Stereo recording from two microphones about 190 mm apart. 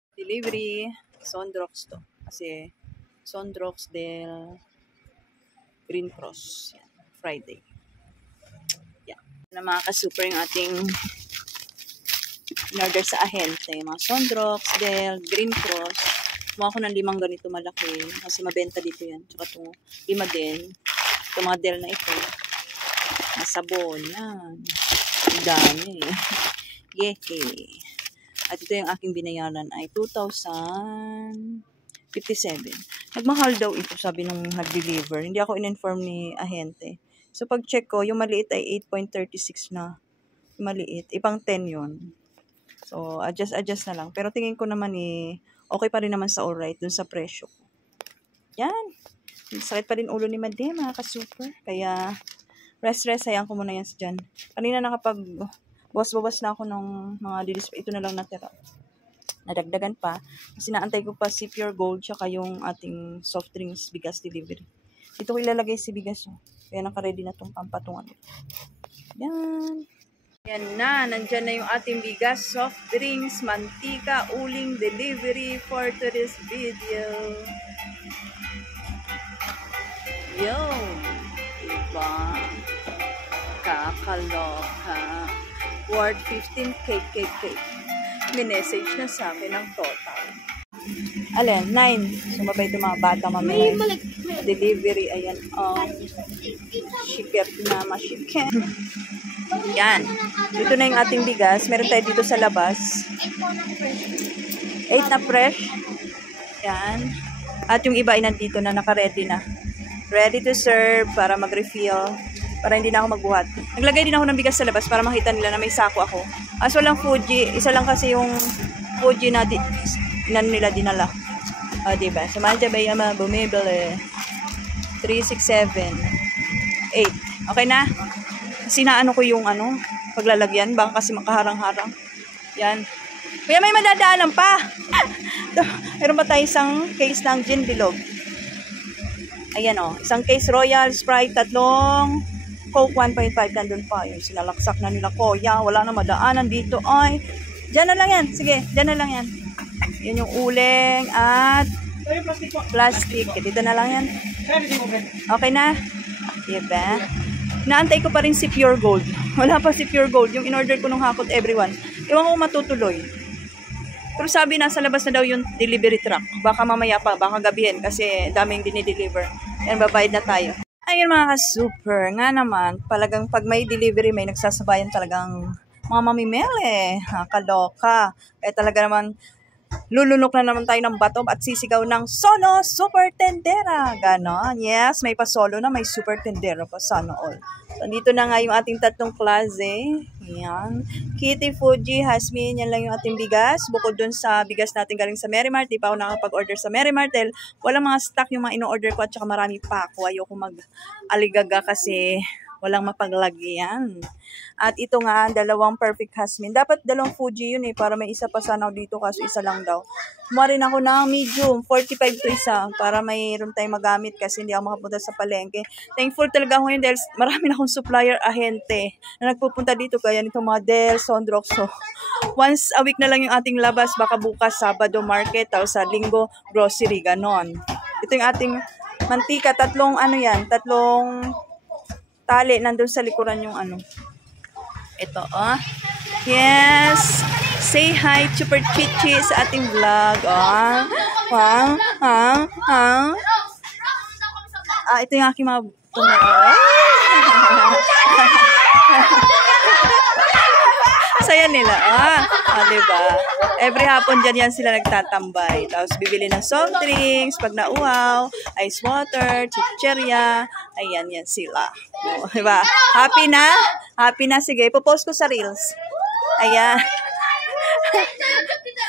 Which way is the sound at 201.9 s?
5° right (ahead or behind).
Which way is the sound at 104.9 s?
15° left (ahead or behind).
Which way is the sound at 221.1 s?
10° left (ahead or behind).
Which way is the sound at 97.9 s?
5° left (ahead or behind).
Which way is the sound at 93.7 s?
Centre (ahead or behind).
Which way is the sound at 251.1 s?
Centre (ahead or behind).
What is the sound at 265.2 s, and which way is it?
Speech, centre (ahead or behind).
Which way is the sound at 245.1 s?
10° left (ahead or behind).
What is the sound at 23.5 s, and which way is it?
Speech, centre (ahead or behind).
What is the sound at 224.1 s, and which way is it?
Speech, centre (ahead or behind).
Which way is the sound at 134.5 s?
5° left (ahead or behind).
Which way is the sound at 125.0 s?
10° left (ahead or behind).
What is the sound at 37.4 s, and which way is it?
Speech, centre (ahead or behind).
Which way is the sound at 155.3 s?
5° left (ahead or behind).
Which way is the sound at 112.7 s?
10° left (ahead or behind).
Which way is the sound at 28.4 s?
5° right (ahead or behind).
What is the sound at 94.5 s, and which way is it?
A woman's voice, 10° left (ahead or behind).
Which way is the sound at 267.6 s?
5° left (ahead or behind).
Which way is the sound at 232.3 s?
5° left (ahead or behind).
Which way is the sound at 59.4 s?
15° left (ahead or behind).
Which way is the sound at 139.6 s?
5° left (ahead or behind).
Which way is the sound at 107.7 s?
5° left (ahead or behind).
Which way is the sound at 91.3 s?
20° left (ahead or behind).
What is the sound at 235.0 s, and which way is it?
Speech, centre (ahead or behind).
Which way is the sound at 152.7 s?
10° left (ahead or behind).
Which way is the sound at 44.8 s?
Centre (ahead or behind).